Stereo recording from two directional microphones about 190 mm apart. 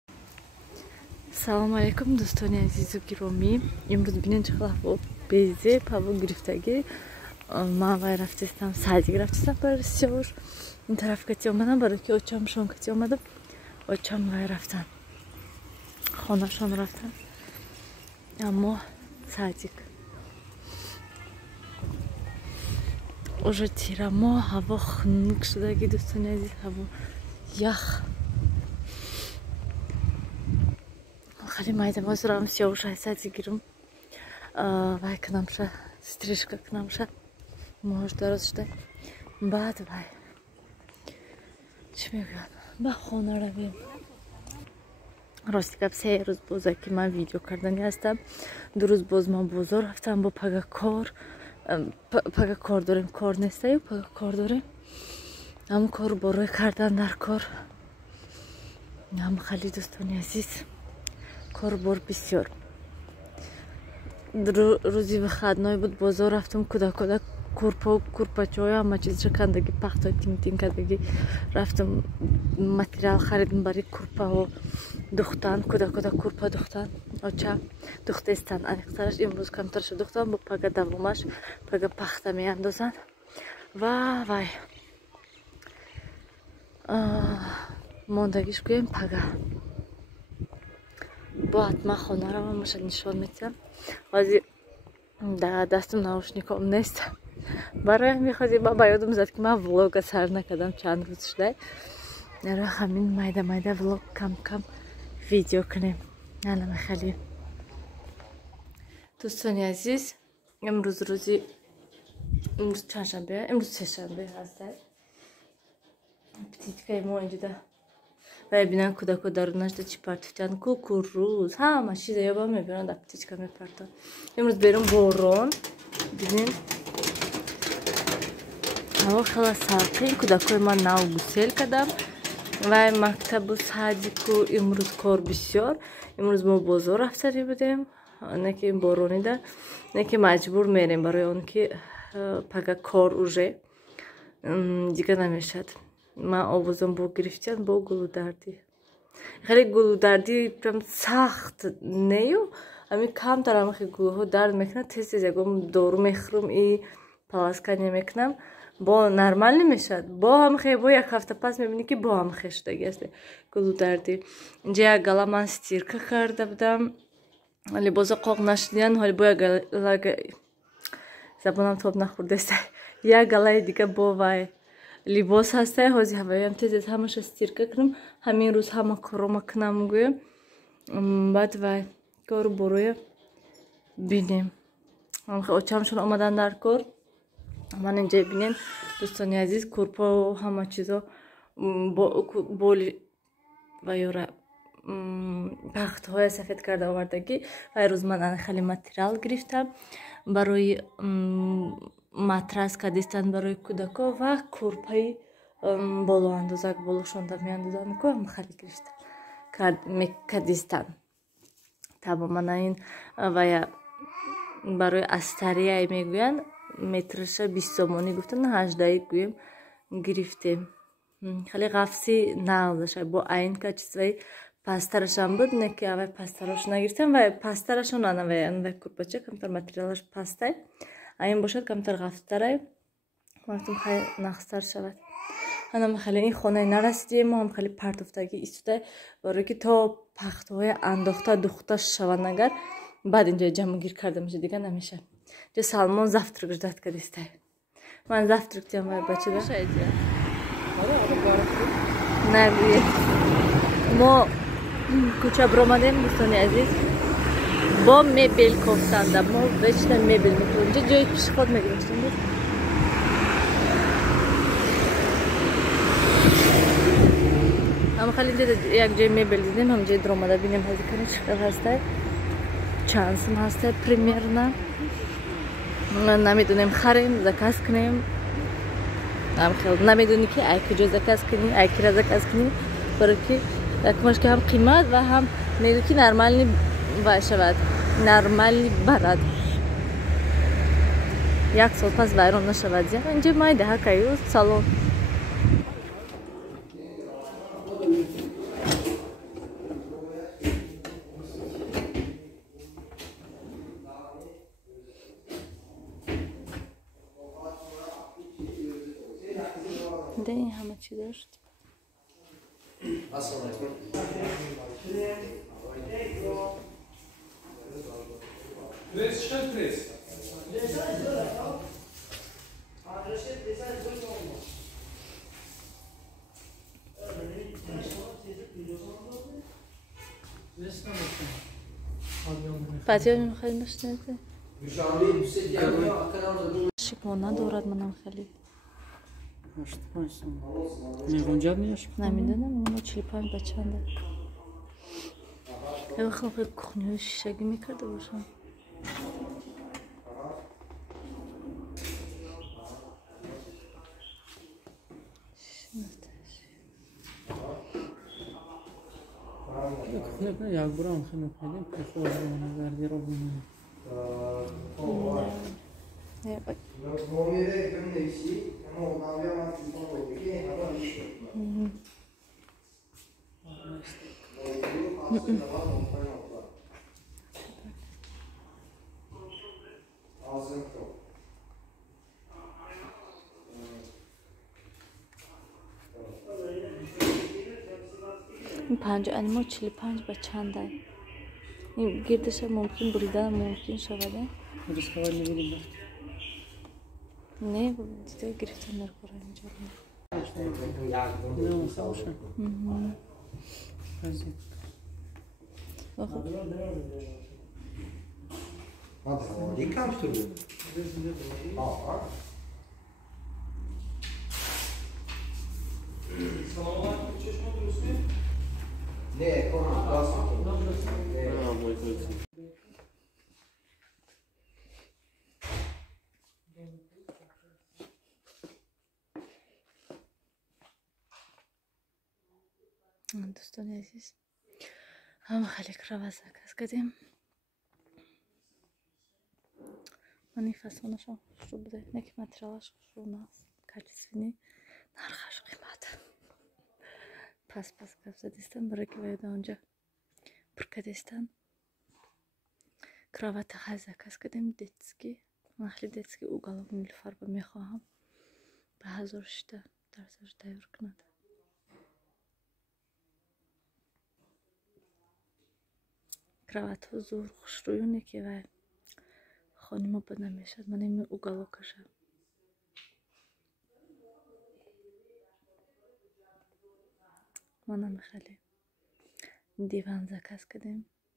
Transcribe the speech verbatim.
Salam aleykum dostlarım, əziz giromi. Imroz birinci xilafı bezi Pavlo Grif'təki Mavay Rafçistan Sadi Rafçistan barışıyor. İntaraf katılmadan baraki oçam şon katılmadım. Oçam Vay Raftan. Xona şon Raftan. Ama Sadik. Уже тирамо hava xınıq şudaki dostlarım, əziz hava yax. Хали майда возрам все уже садигирум. Вай к нам ша, стрижка к нам ша. Может раз что? Бад вай. Чмеган. Бахона равим. Ростик все роз боза ки ман видео кардан ҳастам. ду рӯз боз ман бозор рафтам бо пагакор. Пагакор дорем, кор нестаю, пагакор дорем. Ам кор бо рӯй кардан дар кор. Ам хали достони азиз. Кор бор бисёр. Рӯзи выходной буд, бозор рафтам, куда-куда курпа, курпачоя, ҳама чизша кандаги пахтой тин-тин кандаги рафтам, материал харидам бари курпаҳо духтан, куда-куда курпа духтан, оча духтестан. Аниқтараш имрӯз камтарша духтан, бо пага давомаш, пага пахта меандозанд. Ва вай. Мондагиш гӯем пага. Бо ҳатман хона равам, маша нишон метиҳам. Ҳозир дастам наушником нест. Барои ҳамин ҳозир ба ёдам зад ки ман влога сар накардам чанд рӯз шудай. Ара ҳамин майда-майда влог кам-кам видео кунем. Ана мехали. Дӯстони азиз, имрӯз рӯзи имрӯз чандшанбе, имрӯз сешанбе ҳастай. Птичкаи мо инҷода вай бинан куда-куда рунашда чи партуфтан, кукуруз, ҳама чиза ёба мебинан, да птичка мепартан. Имрӯз берум борон, бинин. Ҳаво хела салқин, кудакои ман нав гусел кардам. Вай мактабу садику имрӯз кор бисёр. Имрӯз мо бозор рафтари будем. Не ки боронида, не ки маҷбур мерем барои он ки пага кор уже дига намешад. Ман овозам бо гирифтан, бо гулударди. Хеле гулударди прям сахт нею. Ами камтар амахи гулуҳо дард мекунад, тез-тез ягон дору мехӯрам и паласкания мекунам. Бо нормал намешад. Бо амахи бо як ҳафта пас мебинӣ ки бо амахи шудаги аст гулударди. Инҷа як гала ман стирка карда будам. Либоса қоқ нашудиян, ҳоли бо як гала забонам тоб нахӯрдаст. Як галаи дига бо вай либос ҳастай, ҳозир ҳаваям тез-тез ҳамаша стирка кунам. Ҳамин рӯз ҳама корома кунам гӯям. Баъд вай кору бороя бинем. Очамшон омадан дар кор. Ман инҷа бинем. Дӯстони азиз, курпао ҳама чизо боли ва ёра пахтҳоя сафед карда овардагӣ. Вай рӯз ман хеле материал гирифтам барои матрас кадистан барои кудако ва курпаи болоандозак болошонда меандозанд ко ам хали гирифтам кадистан. Тамоман ин вая барои астарияй мегӯянд, метраша бист сомонӣ гуфтам, на ҳаждаҳи гӯем гирифтем. Хеле ғафси нав дошта, бо айн качествои пастарашам буд, не ки авай пастарош нагирифтам, вай пастарашон ана вай вай курпача камтар материалаш пастай. Айн бошад камтар ғафтарай. Мартум хай нақстар шавад. Ҳанам хеле ин хонаи нарасидем, мо ҳам хеле партуфтагӣ истодай, барои ки то пахтҳоя андохта духта шаванд агар баъд инҷа ҷамъгир карда меша, дига намеша. Ҷа Салмон завтрак ждат кадистай. Ben завтрак yiyeceğim var Bakıda. Şey diyor. Nerede? Mo kucha bromaden dostani aziz. Bo mebel koftanda, mo vechdan mebel mutlunca joy pish qolmagan şimdi. Ama xalinda jak joy mebel dedim, ham joy dromada binem hozir qani chiqib hastay. Chansım hastay примерно. نمیدونم خریم زکاس کنیم نم خیلی نمیدونی که ای کجا زکاس کنیم ای کی را زکاس کنیم برای که یکمش که هم قیمت و هم میگه که نرمالی باشد نرمالی برد یک سال پس ویران نشود یا اینجا مایده ها کایو سالن این همه چی داشت. السلام علیکم. پرس چند پرس؟ پاتیو میخوایم نشنید. شکم ندارد منم خیلی. هشت پنج سال. میگونجا میاش؟ نمیدونم اما چلی پنج بچه‌نده. اگه خواهی کخنی‌های شیشگی میکرده باشم. کخنی یک برام خیلی پیدیم پرفور رو نگردی رو بینیم. نه باید. این پنج انیمو چلی پنج به چنده این گردش ممکن بریدن ممکن شده درست خبر نمیدیم نه دیگه گرفتن نرخوره اینجا نه مثلا شد یکم تو نه کنم راست دوستان عزیز هم خیلی کراوات زکاس کردیم من این فصلش هم خوش بوده نکی متریالش خوش ناست کچیسفینی نرخش قیمت پس پس کفزه دیستم برای که باید اونجا برکه دیستم کراوات خیلی زکاس کردیم دیتسکی من خیلی دیتسکی اوگالوگ نیلوفر میخواهم به هزار شده در هزار دیور کنده کراوات ها زور خوش رویونه که و خانیمو بد نمیشد من این اوگالو کشم منم خیلی دیوان زکاس کردیم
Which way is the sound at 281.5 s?
15° left (ahead or behind).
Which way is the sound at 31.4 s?
15° left (ahead or behind).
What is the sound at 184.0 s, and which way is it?
Speech, 10° left (ahead or behind).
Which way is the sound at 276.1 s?
15° left (ahead or behind).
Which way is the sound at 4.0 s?
20° left (ahead or behind).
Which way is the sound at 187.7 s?
20° left (ahead or behind).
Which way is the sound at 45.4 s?
5° left (ahead or behind).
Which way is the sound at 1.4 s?
10° left (ahead or behind).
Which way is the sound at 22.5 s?
10° left (ahead or behind).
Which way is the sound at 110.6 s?
10° left (ahead or behind).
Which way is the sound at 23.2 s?
Centre (ahead or behind).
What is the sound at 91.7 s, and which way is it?
Speech, 20° left (ahead or behind).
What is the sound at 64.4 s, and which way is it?
Speech, 15° left (ahead or behind).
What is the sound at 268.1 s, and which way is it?
Speech, 15° left (ahead or behind).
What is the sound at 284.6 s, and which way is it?
Speech, 30° left (ahead or behind).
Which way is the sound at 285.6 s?
20° left (ahead or behind).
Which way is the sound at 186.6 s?
30° left (ahead or behind).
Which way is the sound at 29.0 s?
5° left (ahead or behind).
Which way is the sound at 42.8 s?
35° left (ahead or behind).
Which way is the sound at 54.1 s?
25° left (ahead or behind).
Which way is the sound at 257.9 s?
5° left (ahead or behind).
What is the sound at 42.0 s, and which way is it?
Speech, 5° left (ahead or behind).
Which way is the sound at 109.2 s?
5° right (ahead or behind).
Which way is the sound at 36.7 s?
10° left (ahead or behind).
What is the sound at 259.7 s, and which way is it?
Speech, 15° left (ahead or behind).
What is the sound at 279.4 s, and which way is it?
Speech, 20° left (ahead or behind).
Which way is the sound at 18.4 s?
5° left (ahead or behind).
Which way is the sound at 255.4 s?
10° left (ahead or behind).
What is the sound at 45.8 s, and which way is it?
Speech, 10° left (ahead or behind).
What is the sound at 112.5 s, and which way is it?
Speech, 20° left (ahead or behind).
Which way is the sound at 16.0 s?
10° left (ahead or behind).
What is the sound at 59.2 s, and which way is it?
Speech, 15° left (ahead or behind).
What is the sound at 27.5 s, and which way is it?
Speech, 20° left (ahead or behind).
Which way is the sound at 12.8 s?
10° left (ahead or behind).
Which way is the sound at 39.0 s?
10° left (ahead or behind).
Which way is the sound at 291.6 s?
15° left (ahead or behind).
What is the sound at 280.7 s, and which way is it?
Speech, 30° left (ahead or behind).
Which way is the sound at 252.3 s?
10° left (ahead or behind).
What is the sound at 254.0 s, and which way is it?
Speech, 15° left (ahead or behind).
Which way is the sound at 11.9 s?
25° left (ahead or behind).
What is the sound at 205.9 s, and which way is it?
Speech, 15° left (ahead or behind).